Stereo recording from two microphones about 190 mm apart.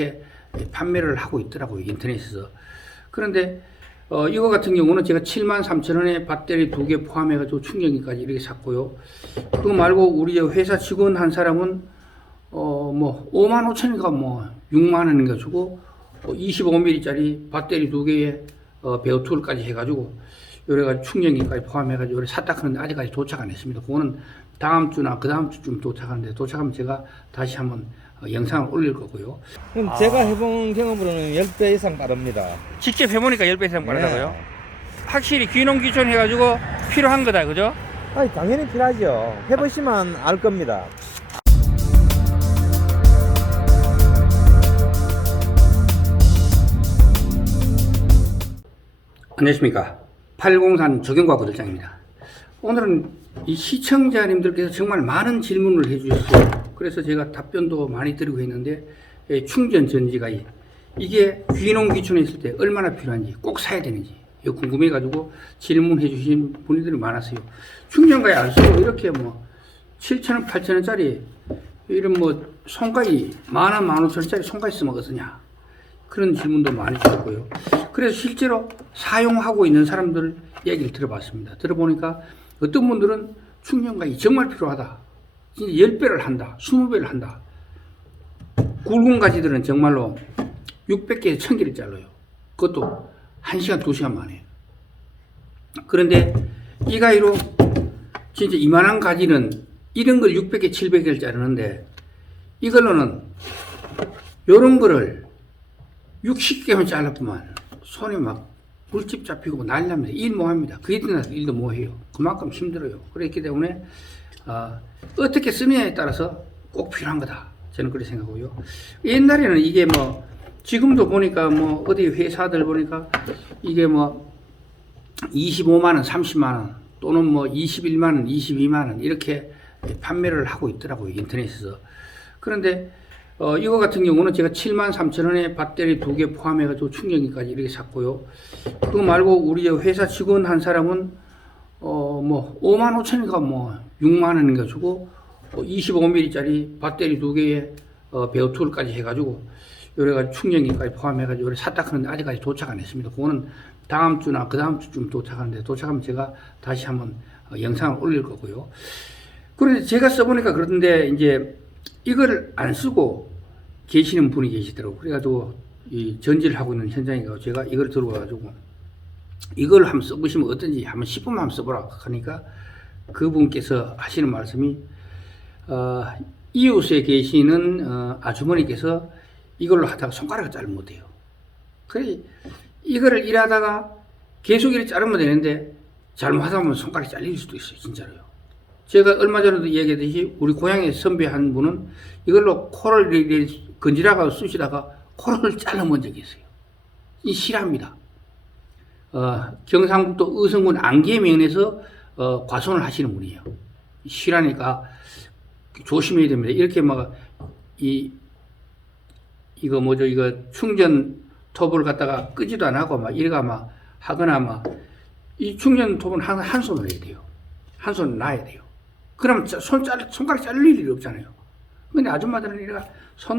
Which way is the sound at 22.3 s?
Centre (ahead or behind).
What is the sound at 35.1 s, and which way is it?
Speech, 15° left (ahead or behind).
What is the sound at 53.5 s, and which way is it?
Speech, 5° right (ahead or behind).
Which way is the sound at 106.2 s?
5° right (ahead or behind).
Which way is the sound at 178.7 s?
Centre (ahead or behind).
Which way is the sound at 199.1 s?
Centre (ahead or behind).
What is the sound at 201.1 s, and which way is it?
Speech, centre (ahead or behind).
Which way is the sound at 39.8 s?
10° right (ahead or behind).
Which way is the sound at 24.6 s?
5° right (ahead or behind).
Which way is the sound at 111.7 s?
Centre (ahead or behind).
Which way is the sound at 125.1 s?
Centre (ahead or behind).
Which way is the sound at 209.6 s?
Centre (ahead or behind).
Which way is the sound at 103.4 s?
15° right (ahead or behind).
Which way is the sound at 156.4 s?
Centre (ahead or behind).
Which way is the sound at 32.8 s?
15° left (ahead or behind).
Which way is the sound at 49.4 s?
Centre (ahead or behind).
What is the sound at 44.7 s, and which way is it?
Music, centre (ahead or behind).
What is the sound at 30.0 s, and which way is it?
Speech, 40° right (ahead or behind).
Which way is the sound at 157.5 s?
Centre (ahead or behind).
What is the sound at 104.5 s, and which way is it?
A man's voice, centre (ahead or behind).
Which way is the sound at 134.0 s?
Centre (ahead or behind).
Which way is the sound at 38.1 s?
10° right (ahead or behind).